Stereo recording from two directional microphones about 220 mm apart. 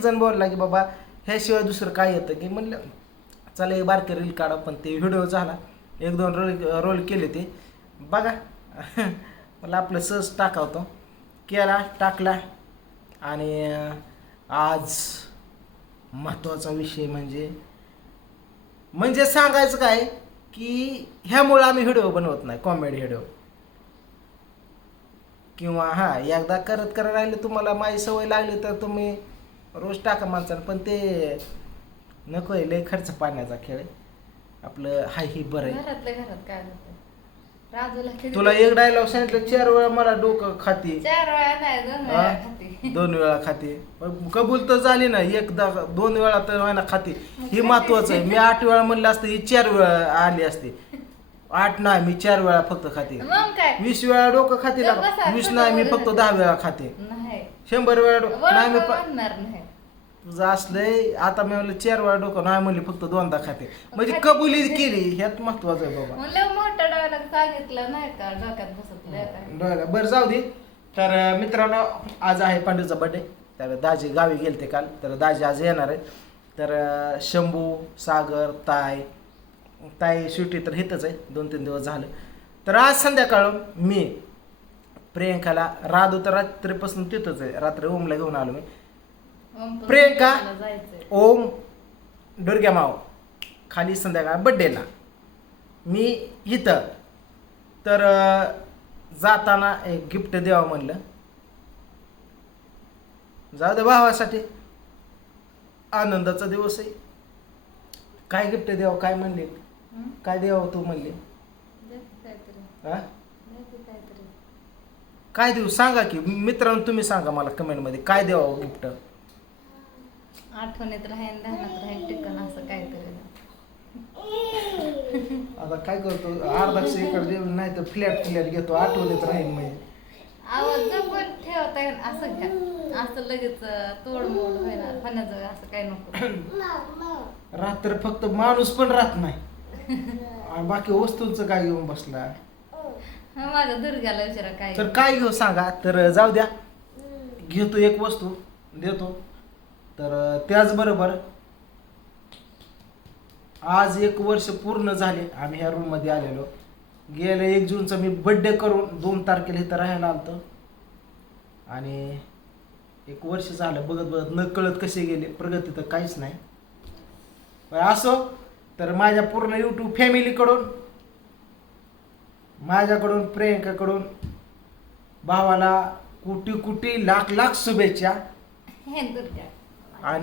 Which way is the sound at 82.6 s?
Centre (ahead or behind).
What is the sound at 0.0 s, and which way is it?
A man's voice, 5° left (ahead or behind).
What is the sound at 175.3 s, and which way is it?
A man's voice, 5° right (ahead or behind).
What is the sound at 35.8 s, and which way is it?
A woman's voice, 20° left (ahead or behind).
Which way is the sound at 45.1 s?
Centre (ahead or behind).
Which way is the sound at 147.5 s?
5° right (ahead or behind).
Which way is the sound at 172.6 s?
5° right (ahead or behind).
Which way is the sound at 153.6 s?
5° right (ahead or behind).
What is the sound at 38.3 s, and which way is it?
Speech, centre (ahead or behind).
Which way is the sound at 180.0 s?
Centre (ahead or behind).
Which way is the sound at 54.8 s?
20° left (ahead or behind).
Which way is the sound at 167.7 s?
5° right (ahead or behind).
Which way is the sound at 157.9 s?
5° right (ahead or behind).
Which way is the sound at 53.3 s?
20° left (ahead or behind).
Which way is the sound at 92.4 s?
Centre (ahead or behind).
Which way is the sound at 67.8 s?
20° left (ahead or behind).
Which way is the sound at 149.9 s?
5° right (ahead or behind).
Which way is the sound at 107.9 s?
5° left (ahead or behind).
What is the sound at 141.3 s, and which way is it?
Speech, 10° right (ahead or behind).